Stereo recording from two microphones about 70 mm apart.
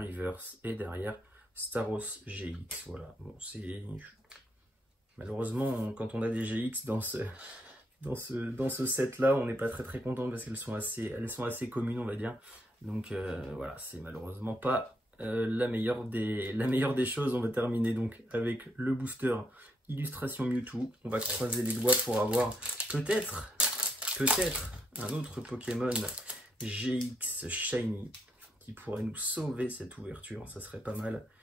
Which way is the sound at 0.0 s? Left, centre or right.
Right.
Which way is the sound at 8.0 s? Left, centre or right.
Right.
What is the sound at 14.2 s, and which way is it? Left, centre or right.
Speech, right.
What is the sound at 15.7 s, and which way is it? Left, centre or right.
Speech, right.